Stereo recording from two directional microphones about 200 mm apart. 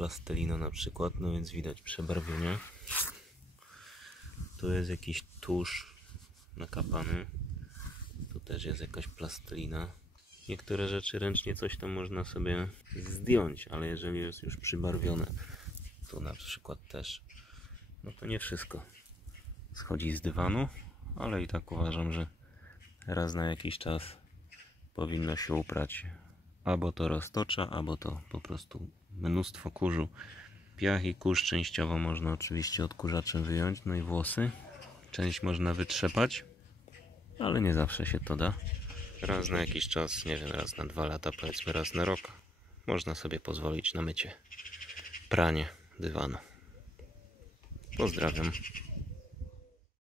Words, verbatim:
plastelina na przykład, no więc widać przebarwienie. Tu jest jakiś tusz nakapany, tu też jest jakaś plastelina. Niektóre rzeczy ręcznie coś tam można sobie zdjąć, ale jeżeli jest już przybarwione, tu na przykład też, no to nie wszystko schodzi z dywanu, ale i tak uważam, że raz na jakiś czas powinno się uprać albo to roztocza, albo to po prostu mnóstwo kurzu. Piach i kurz częściowo można oczywiście odkurzaczem wyjąć, no i włosy. Część można wytrzepać, ale nie zawsze się to da. Raz na jakiś czas, nie wiem, raz na dwa lata, powiedzmy raz na rok, można sobie pozwolić na mycie, pranie dywanu. Pozdrawiam.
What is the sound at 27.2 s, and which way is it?
Speech, 20° left (ahead or behind).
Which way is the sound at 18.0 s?
5° left (ahead or behind).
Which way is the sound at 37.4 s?
25° left (ahead or behind).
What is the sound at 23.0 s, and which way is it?
Speech, 15° left (ahead or behind).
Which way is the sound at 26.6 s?
5° right (ahead or behind).